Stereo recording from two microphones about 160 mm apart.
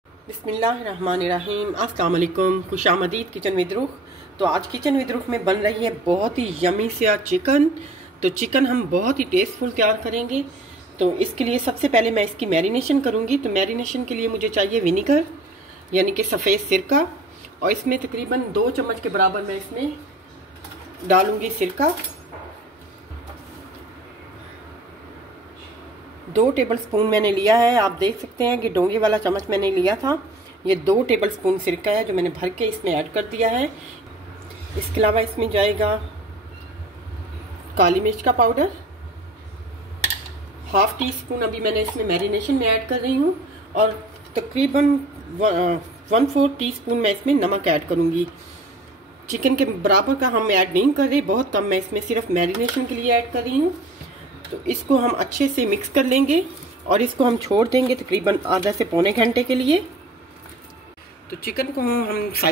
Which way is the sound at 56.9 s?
35° right (ahead or behind).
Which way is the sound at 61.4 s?
70° left (ahead or behind).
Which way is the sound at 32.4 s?
45° right (ahead or behind).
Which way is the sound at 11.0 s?
45° right (ahead or behind).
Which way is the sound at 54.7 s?
45° right (ahead or behind).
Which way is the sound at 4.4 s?
25° right (ahead or behind).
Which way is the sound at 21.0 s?
55° right (ahead or behind).